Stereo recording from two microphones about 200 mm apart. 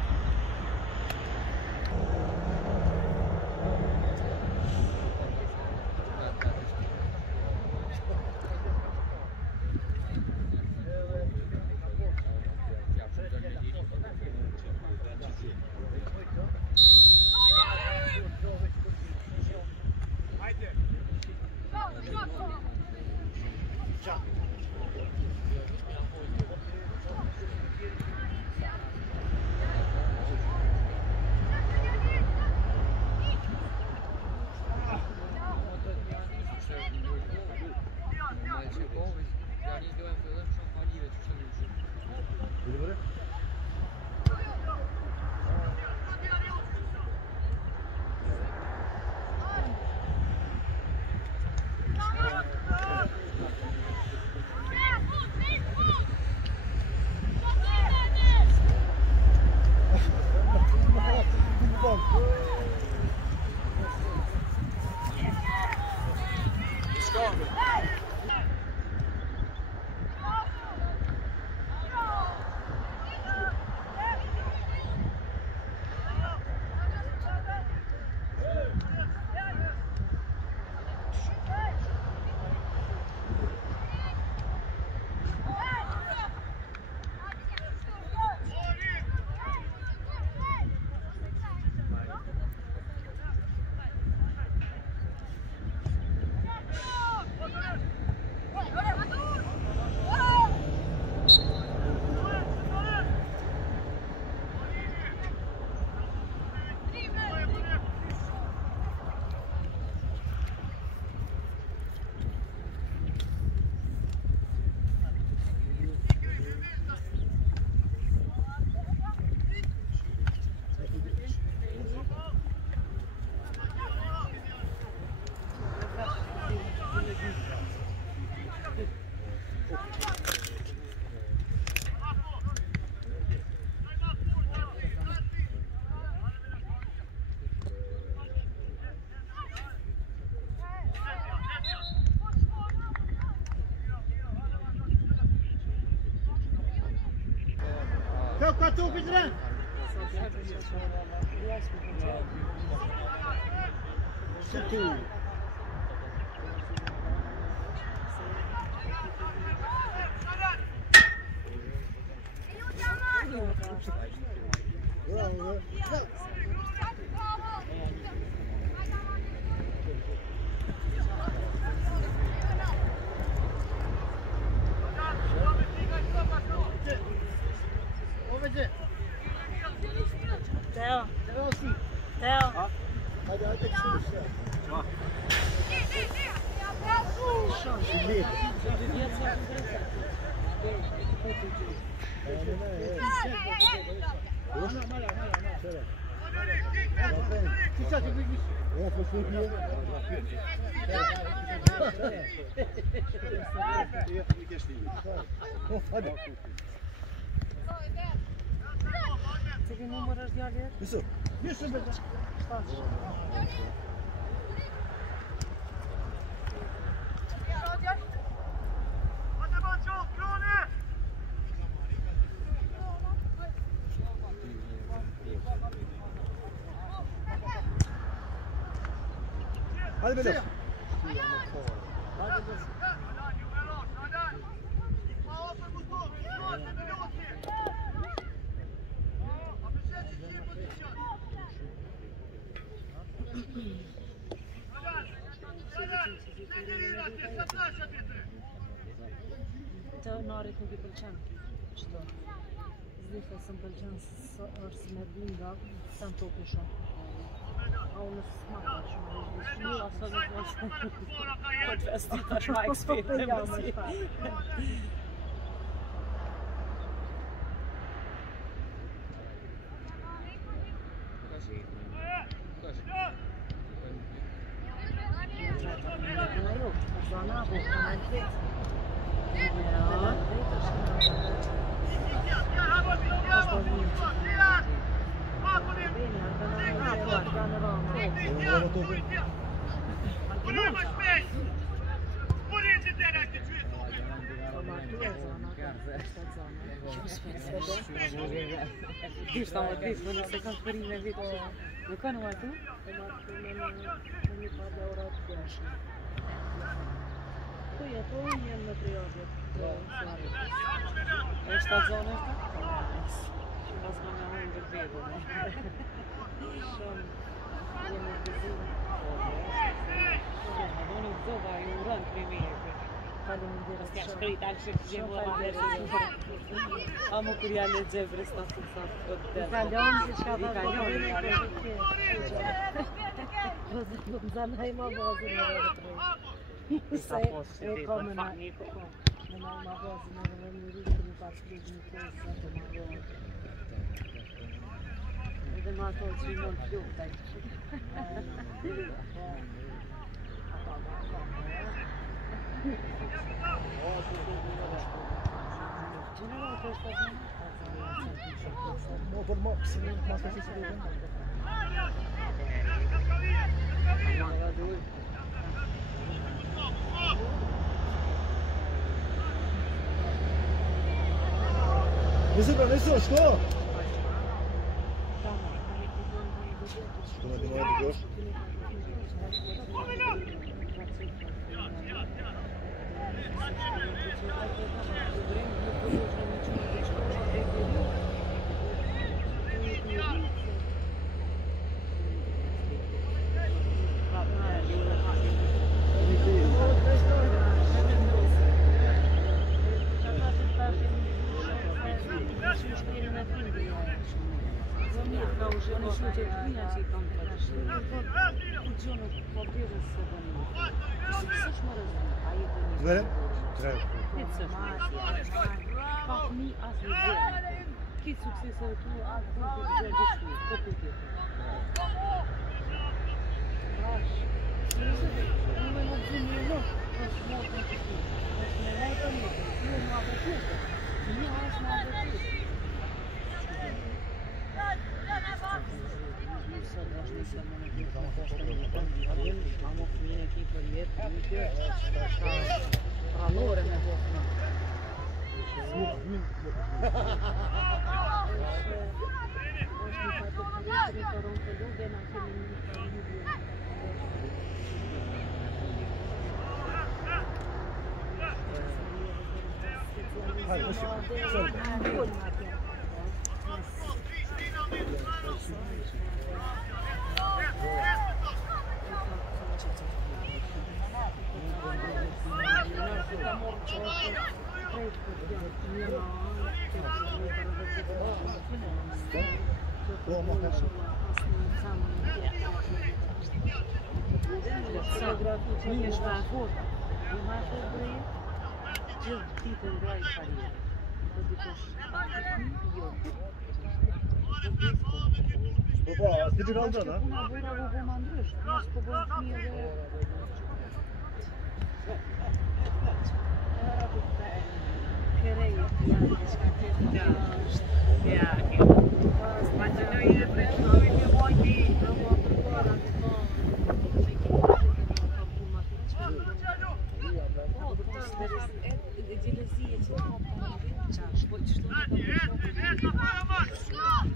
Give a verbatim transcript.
Kaç çok bitiren? Sütü. Bravo. Theo. Theo. Hadi hadi çıkışlar. Bak. Şimdi. Hadi. Тебе номер разделяли? Yusuf. Yusuf burada. Hadi böyle. Это Нарик не Бельчан. Что? Здесь я сам Бельчан с Арсеналом, сам только что. А у нас смак, что мы особенно хоть вести Майк спит. Ti stavo a Cristo, non sei camperina di tu. Ma qua non vai tu? Non mi fa da ora a piace. Poi è poi mi hanno preso. Questa zona ci possono andare in vedo. Oni zovaju uran primijete. Što i tak se žemo Amo kur ja leđe vrsta su sad od dela. Italijan se škada Italijan. Za najma vozi ne vrde. Sa posljednji pa nikako. Najma vozi ne vrde rikni pa sližni koji sa to malo. Idemo to će imam pljutaj. Motor mops, ma sta si vede. Nessuno, nessuno, što? Što ne bi ne još? Gleda? Treba. Pak mi asli gledamo. Ki succesa tu, a tu ti gledaš mi, kako ti je to? Baš. Imamo razumijeno, da smo o tom čekali. Da smo ne to mi, mi imamo čekali. Mi imamo čekali. Amo fine aqui por aí, para loura, né? Nije šta foto. Imate breje, če ti te graj parije. Baba, ti bir aldı lan. Buna böyle bu komandırır. Nasıl bu niye de? Querer ya que mas não ia para o que vou ir eu vou agora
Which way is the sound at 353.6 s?
45° left (ahead or behind).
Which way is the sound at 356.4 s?
5° right (ahead or behind).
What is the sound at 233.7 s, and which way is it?
Boat, 10° left (ahead or behind).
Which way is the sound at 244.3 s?
20° left (ahead or behind).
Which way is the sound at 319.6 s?
25° left (ahead or behind).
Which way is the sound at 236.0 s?
15° left (ahead or behind).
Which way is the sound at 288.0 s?
Centre (ahead or behind).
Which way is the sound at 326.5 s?
10° right (ahead or behind).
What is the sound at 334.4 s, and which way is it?
Speech, 15° right (ahead or behind).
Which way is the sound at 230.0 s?
60° right (ahead or behind).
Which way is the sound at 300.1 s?
30° right (ahead or behind).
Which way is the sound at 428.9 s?
45° left (ahead or behind).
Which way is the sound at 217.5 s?
15° left (ahead or behind).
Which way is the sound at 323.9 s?
35° left (ahead or behind).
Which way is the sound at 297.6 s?
30° right (ahead or behind).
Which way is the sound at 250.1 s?
20° left (ahead or behind).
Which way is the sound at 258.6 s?
10° left (ahead or behind).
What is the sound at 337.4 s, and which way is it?
Speech, 15° left (ahead or behind).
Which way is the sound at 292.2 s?
5° right (ahead or behind).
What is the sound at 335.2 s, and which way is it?
Speech, 15° right (ahead or behind).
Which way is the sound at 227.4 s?
10° left (ahead or behind).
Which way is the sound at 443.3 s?
25° left (ahead or behind).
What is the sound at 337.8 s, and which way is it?
Speech, centre (ahead or behind).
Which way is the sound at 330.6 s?
10° right (ahead or behind).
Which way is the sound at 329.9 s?
10° left (ahead or behind).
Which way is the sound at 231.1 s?
25° left (ahead or behind).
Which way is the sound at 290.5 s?
Centre (ahead or behind).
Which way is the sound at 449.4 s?
5° right (ahead or behind).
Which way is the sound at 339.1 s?
10° left (ahead or behind).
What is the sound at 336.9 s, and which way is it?
Speech, centre (ahead or behind).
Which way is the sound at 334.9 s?
10° left (ahead or behind).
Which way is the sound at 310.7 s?
5° left (ahead or behind).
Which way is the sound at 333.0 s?
15° left (ahead or behind).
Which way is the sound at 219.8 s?
Centre (ahead or behind).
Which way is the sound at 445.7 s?
25° right (ahead or behind).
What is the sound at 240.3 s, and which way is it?
Vehicle, 25° left (ahead or behind).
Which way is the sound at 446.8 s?
30° right (ahead or behind).